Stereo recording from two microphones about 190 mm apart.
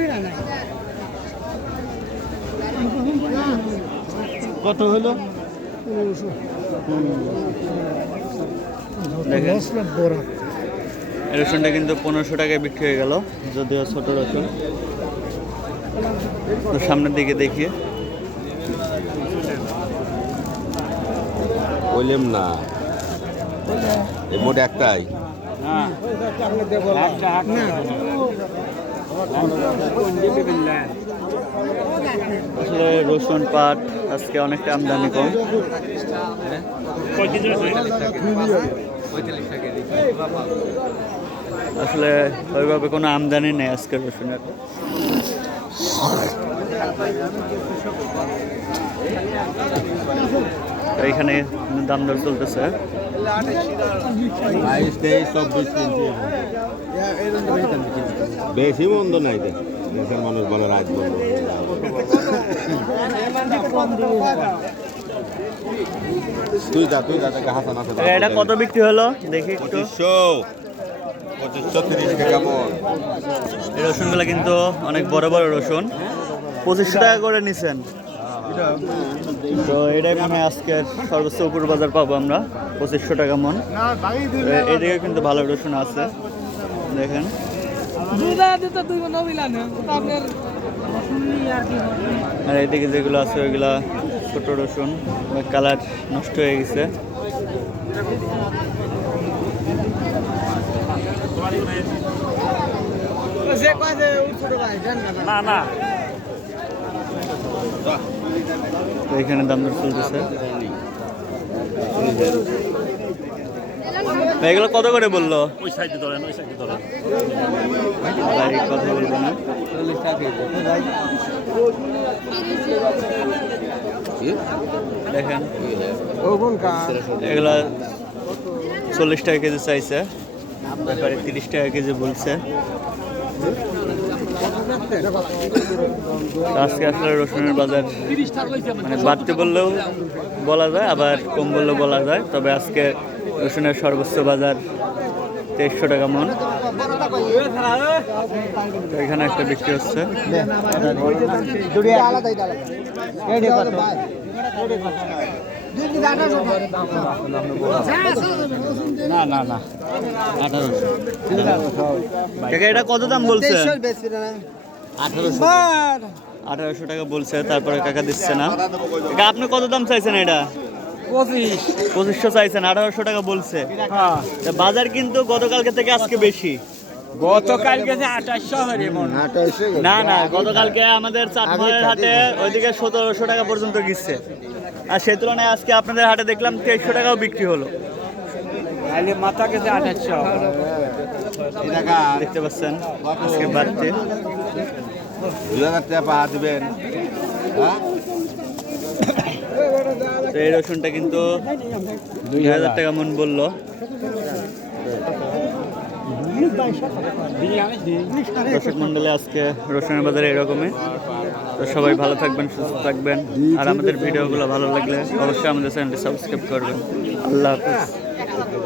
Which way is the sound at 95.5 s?
Centre (ahead or behind).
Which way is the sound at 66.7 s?
25° right (ahead or behind).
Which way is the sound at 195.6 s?
15° right (ahead or behind).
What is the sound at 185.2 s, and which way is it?
Speech, 25° right (ahead or behind).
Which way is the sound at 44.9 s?
25° right (ahead or behind).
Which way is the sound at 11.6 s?
Centre (ahead or behind).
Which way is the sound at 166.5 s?
15° right (ahead or behind).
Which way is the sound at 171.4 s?
35° right (ahead or behind).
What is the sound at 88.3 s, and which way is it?
A man's voice, 5° right (ahead or behind).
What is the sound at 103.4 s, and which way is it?
A man's voice, 55° right (ahead or behind).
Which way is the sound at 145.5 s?
10° right (ahead or behind).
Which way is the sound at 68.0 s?
10° right (ahead or behind).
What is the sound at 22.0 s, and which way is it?
Speech, 30° right (ahead or behind).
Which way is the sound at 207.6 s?
50° left (ahead or behind).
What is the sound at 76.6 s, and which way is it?
A man's voice, 15° right (ahead or behind).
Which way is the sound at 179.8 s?
15° right (ahead or behind).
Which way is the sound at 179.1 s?
45° left (ahead or behind).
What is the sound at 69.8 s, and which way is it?
Speech, 40° right (ahead or behind).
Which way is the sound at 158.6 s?
40° right (ahead or behind).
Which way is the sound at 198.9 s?
40° right (ahead or behind).